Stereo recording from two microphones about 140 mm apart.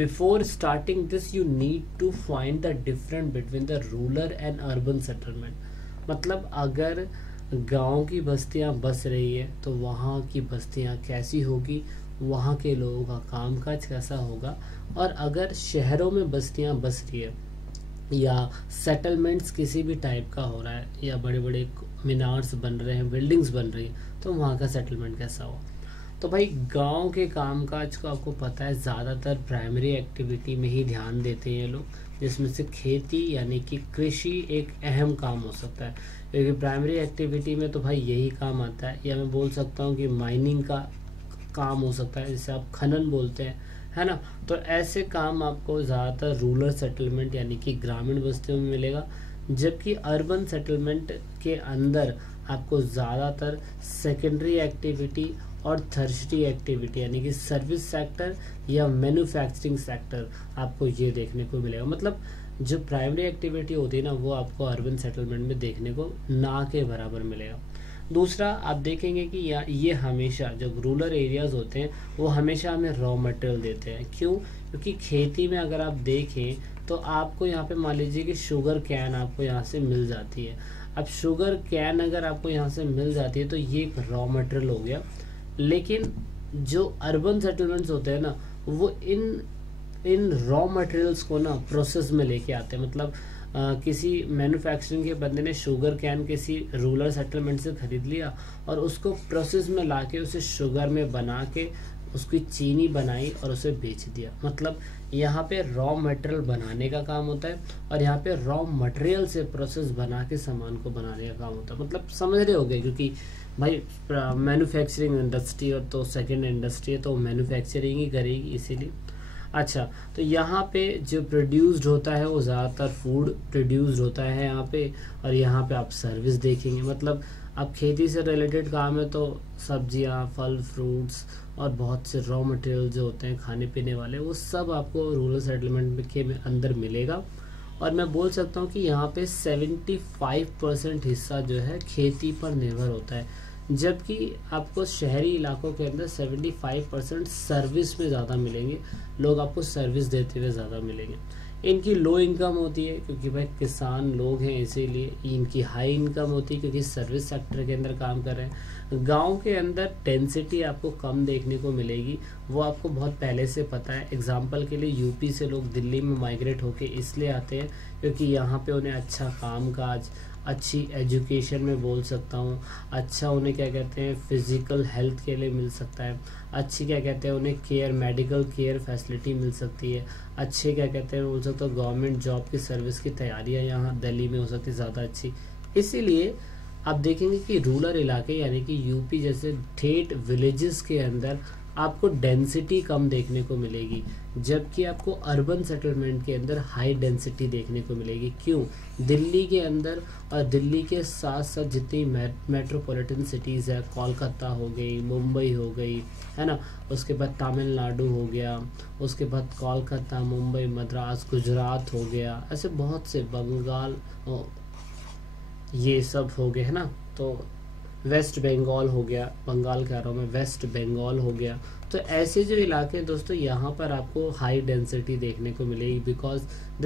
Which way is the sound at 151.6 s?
15° left (ahead or behind).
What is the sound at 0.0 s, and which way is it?
Speech, 10° left (ahead or behind).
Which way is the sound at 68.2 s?
10° left (ahead or behind).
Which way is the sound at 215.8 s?
20° left (ahead or behind).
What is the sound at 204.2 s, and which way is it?
Speech, 20° left (ahead or behind).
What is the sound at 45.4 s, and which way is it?
Speech, 10° left (ahead or behind).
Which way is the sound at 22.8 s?
20° left (ahead or behind).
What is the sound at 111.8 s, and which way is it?
Speech, 20° left (ahead or behind).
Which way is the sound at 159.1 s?
15° left (ahead or behind).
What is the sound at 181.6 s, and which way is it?
A woman's voice, 15° left (ahead or behind).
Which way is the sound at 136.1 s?
20° left (ahead or behind).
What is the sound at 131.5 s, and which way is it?
A man's voice, 15° left (ahead or behind).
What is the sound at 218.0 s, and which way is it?
Speech, 25° left (ahead or behind).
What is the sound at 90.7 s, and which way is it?
Speech, 15° left (ahead or behind).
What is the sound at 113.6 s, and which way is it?
Speech, 15° left (ahead or behind).